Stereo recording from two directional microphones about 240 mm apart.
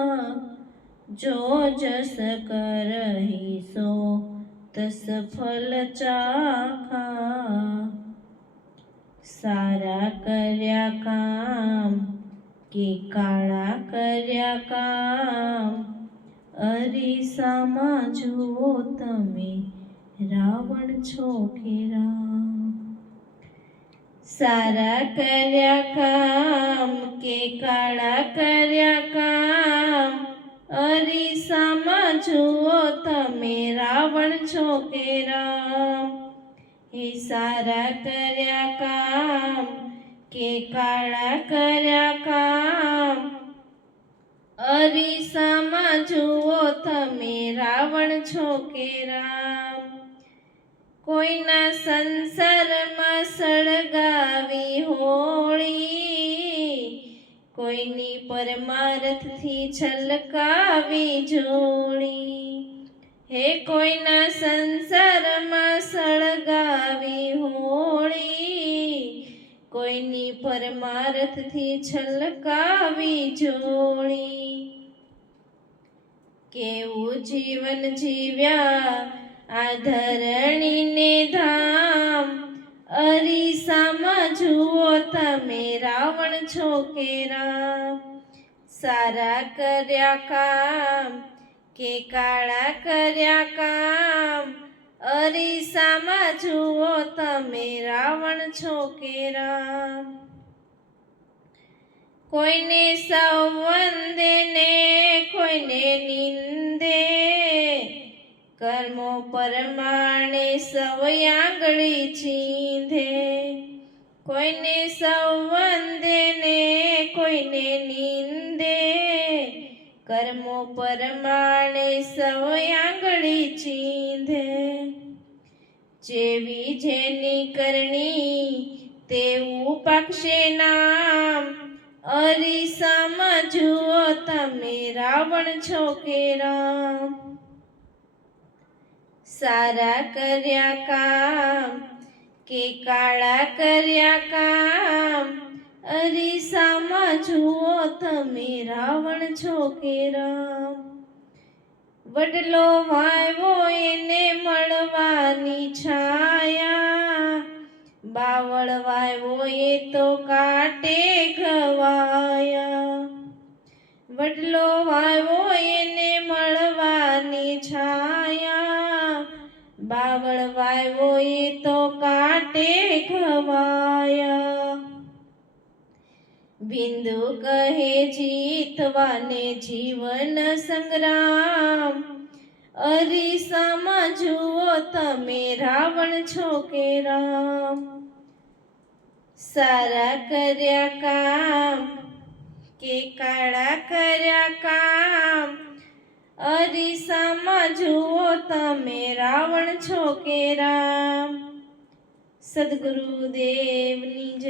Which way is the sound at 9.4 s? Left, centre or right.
Centre.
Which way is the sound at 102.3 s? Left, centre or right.
Centre.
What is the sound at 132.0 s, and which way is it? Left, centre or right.
Female singing, centre.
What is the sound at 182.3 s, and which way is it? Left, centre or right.
Female singing, centre.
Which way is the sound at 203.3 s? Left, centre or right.
Centre.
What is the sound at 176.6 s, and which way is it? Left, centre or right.
Female singing, centre.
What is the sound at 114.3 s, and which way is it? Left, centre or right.
Female singing, centre.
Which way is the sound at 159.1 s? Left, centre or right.
Centre.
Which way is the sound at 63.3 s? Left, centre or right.
Centre.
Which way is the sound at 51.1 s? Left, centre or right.
Centre.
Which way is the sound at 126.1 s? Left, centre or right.
Centre.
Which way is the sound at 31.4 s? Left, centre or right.
Centre.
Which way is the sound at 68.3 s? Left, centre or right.
Centre.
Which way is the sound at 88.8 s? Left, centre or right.
Centre.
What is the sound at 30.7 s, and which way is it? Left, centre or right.
Child singing, centre.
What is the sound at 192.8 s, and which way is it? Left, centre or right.
Female singing, centre.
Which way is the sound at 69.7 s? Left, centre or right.
Centre.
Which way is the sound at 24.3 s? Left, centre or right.
Centre.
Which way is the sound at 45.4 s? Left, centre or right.
Centre.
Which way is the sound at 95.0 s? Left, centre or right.
Centre.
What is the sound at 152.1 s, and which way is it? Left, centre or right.
Female singing, centre.